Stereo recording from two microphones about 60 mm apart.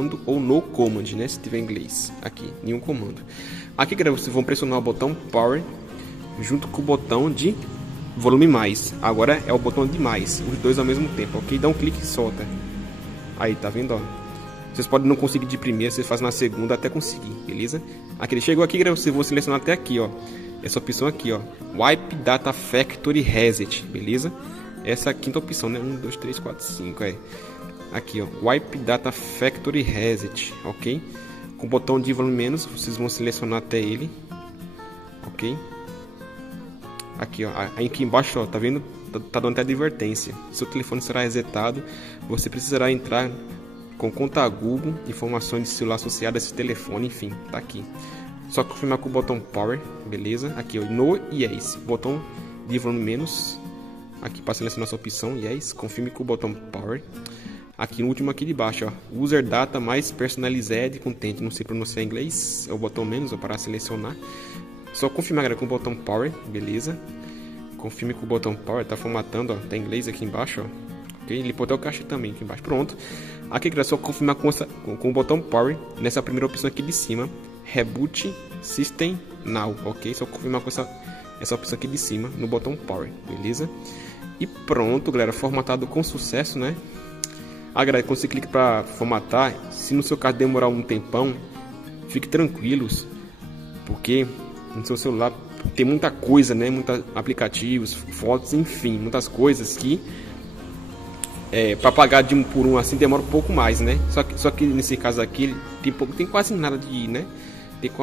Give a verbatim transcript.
ou no command, né? Se tiver em inglês, aqui, nenhum comando. Aqui, galera, vocês vão pressionar o botão Power junto com o botão de volume mais. Agora é o botão de mais, os dois ao mesmo tempo, ok? Dá um clique e solta. Aí, tá vendo, ó? Vocês podem não conseguir de primeira, vocês fazem na segunda até conseguir, beleza? Aqui, ele chegou aqui, galera, vocês vão selecionar até aqui, ó. Essa opção aqui, ó, Wipe Data Factory Reset, beleza? Essa é a quinta opção, né? um, dois, três, quatro, cinco, é. Aqui, ó, Wipe Data Factory Reset, ok? Com o botão de volume menos, vocês vão selecionar até ele, ok? Aqui, ó, aqui embaixo, ó, tá vendo? Tá, tá dando até advertência. Seu telefone será resetado, você precisará entrar com conta Google, informações de celular associadas a esse telefone, enfim, tá aqui. Só confirmar com o botão Power, beleza? Aqui, ó, No e Yes, botão de volume menos. Aqui para selecionar essa opção, Yes, confirme com o botão Power. Aqui no último aqui de baixo, ó, User Data mais Personalized Content, não sei pronunciar em inglês, é o botão menos ó, para selecionar. Só confirmar, galera, com o botão Power, beleza? Confirme com o botão Power, tá formatando, ó, tá em inglês aqui embaixo, ó. Ok? Ele pode ter o caixa também aqui embaixo, pronto. Aqui, galera, só confirmar com, essa, com, com o botão Power, nessa primeira opção aqui de cima, Reboot System Now, ok? Só confirmar com essa, essa opção aqui de cima, no botão Power, beleza? E pronto, galera, formatado com sucesso, né? Ah, galera, quando você clica para formatar, se no seu caso demorar um tempão, fique tranquilos, porque no seu celular tem muita coisa, né? Muitos aplicativos, fotos, enfim, muitas coisas que é, para pagar de um por um assim demora um pouco mais, né? Só que, só que nesse caso aqui tem, pouco, tem quase nada de, né?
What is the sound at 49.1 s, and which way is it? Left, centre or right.
Speech, left.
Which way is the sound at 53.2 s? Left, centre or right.
Left.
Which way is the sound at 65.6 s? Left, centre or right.
Left.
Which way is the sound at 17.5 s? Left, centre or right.
Left.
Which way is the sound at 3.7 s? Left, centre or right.
Left.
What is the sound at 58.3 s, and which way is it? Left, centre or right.
A man's voice, left.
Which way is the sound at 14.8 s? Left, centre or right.
Left.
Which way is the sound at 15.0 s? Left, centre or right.
Left.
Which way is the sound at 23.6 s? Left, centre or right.
Left.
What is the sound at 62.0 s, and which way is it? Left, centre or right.
A man's voice, left.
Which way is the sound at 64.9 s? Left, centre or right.
Left.